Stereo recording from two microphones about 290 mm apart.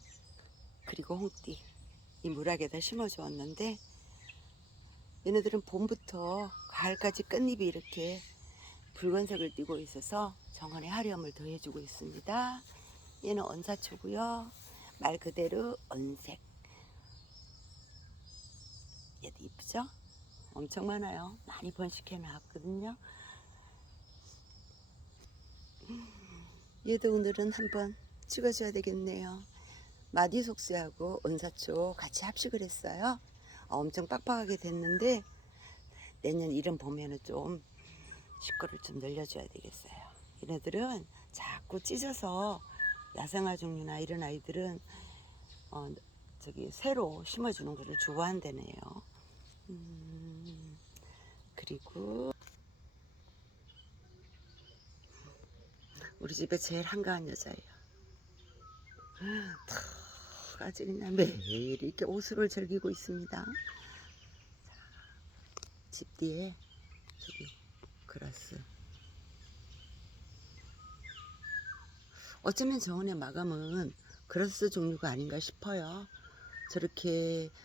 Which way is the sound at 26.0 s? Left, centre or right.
Centre.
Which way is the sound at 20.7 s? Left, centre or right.
Centre.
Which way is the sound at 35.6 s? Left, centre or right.
Centre.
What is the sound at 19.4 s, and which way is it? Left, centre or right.
Insect, centre.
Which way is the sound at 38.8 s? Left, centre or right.
Centre.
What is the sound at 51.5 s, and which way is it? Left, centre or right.
Speech, centre.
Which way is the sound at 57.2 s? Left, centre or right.
Right.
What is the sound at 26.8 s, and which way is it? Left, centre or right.
Speech, centre.